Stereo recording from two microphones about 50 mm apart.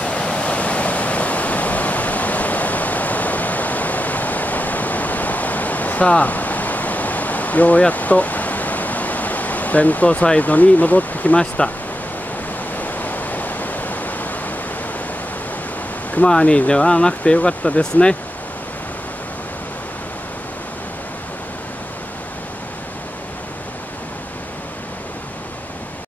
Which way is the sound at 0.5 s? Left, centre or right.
Left.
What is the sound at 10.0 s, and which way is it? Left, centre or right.
Speech, centre.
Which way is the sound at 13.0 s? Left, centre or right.
Left.